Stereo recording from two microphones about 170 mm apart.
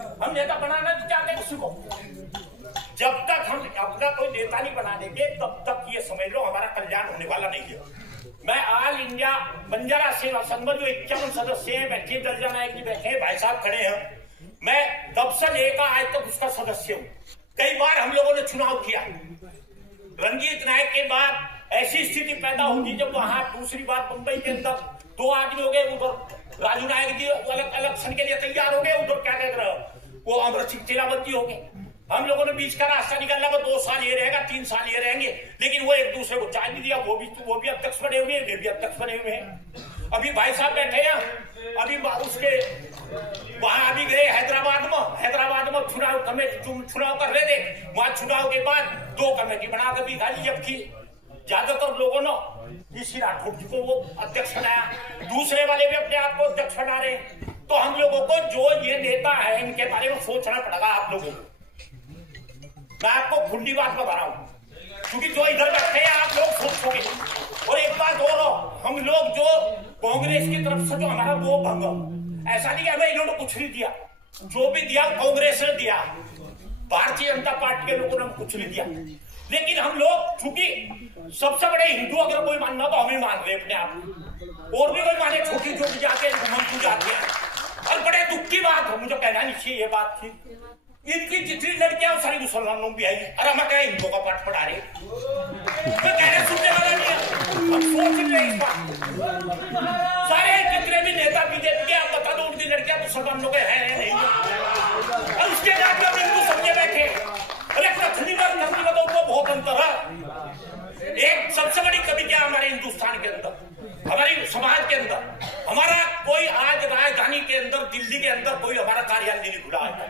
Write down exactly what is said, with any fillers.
हम नेता बनाना नहीं चाहते किसी को। जब तक हम अपना कोई नेता नहीं बना देंगे तब तक ये समझ लो हमारा कल्याण होने वाला नहीं है। मैं ऑल इंडिया बंजारा सेवा संघ जो इक्यावन सदस्य हैं, मैं जी दर्जा नायक जी बैठे भाई साहब खड़े हैं, मैं तब से लेकर आज तक उसका सदस्य हूँ। कई बार हम लोगों ने चुनाव किया। रंजीत नायक के बाद ऐसी स्थिति पैदा होगी जब वहां दूसरी बात बंबई के अंदर दो आदमी हो गए, उधर राजू नायक जी अलग इलेक्शन के लिए तैयार हो गए, उधर क्या कह रहे वो अमर सिंह चेलावती हो गए। हम लोगों ने बीच का रास्ता निकाला, वो दो साल ये रहेगा, तीन साल ये रहेंगे, लेकिन वो एक दूसरे को चाय नहीं दिया। वो भी वो भी अध्यक्ष बने हुए हैं, वे भी अध्यक्ष बने हुए हैं। अभी भाई साहब बैठे हैं, अभी उसके वहां अभी गए हैदराबाद में, हैदराबाद में चुनाव कमेटी चुनाव कर रहे थे। वहां चुनाव के बाद दो कमेटी बनाकर दिखा दी, जबकि ज्यादातर लोगों ने इसी राठौड़ जी को वो अध्यक्ष बनाया, दूसरे वाले भी अपने आप को अध्यक्ष बना रहे हैं। तो हम लोगों को जो ये नेता है इनके बारे में सोचना पड़ेगा आप लोगों को। मैं आपको खुली बात बता रहा हूँ, क्योंकि जो इधर बैठे हैं आप लोग सोचोगे। और एक बात और हो, हम लोग जो कांग्रेस की तरफ से जो हमारा वो भंग, ऐसा नहीं हमें इन्होंने कुछ नहीं दिया, जो भी दिया कांग्रेस ने दिया, भारतीय जनता पार्टी के लोगों ने कुछ नहीं दिया। लेकिन हम लोग चूंकि सबसे बड़े हिंदू अगर कोई मानना तो हमें मान रहे अपने आप, और भी कोई माने छोटी छोटी जाते हैं जाते हैं। और बड़े दुख की बात है, मुझे कहना नहीं चाहिए ये बात थी, इनकी जितनी लड़कियां सारी मुसलमानों भी आई और हम क्या हिंदुओं का पाठ पढ़ा रहे, तो कहने सुनने वाला नहीं है। हम सोच रहे इस बात, सारे जितने भी नेता बीजेपी के आप बता दो उनकी लड़कियां मुसलमानों के हैं नहीं, और उसके बाद हम हिंदू समझे बैठे। अरे कथनी बात करनी में तो उनको बहुत अंतर है। एक सबसे बड़ी कमी क्या हमारे हिंदुस्तान के अंदर, हमारी समाज के अंदर, हमारा कोई आज राजधानी के अंदर दिल्ली के अंदर कोई हमारा कार्यालय नहीं खुला है।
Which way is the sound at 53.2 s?
55° right (ahead or behind).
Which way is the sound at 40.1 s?
45° right (ahead or behind).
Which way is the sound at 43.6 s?
45° right (ahead or behind).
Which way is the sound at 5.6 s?
45° right (ahead or behind).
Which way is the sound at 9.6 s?
40° right (ahead or behind).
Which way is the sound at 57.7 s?
45° right (ahead or behind).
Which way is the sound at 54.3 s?
45° right (ahead or behind).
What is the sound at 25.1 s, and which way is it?
A man's voice, 40° right (ahead or behind).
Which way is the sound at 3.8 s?
40° right (ahead or behind).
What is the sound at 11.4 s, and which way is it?
A man's voice, 45° right (ahead or behind).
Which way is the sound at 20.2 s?
45° right (ahead or behind).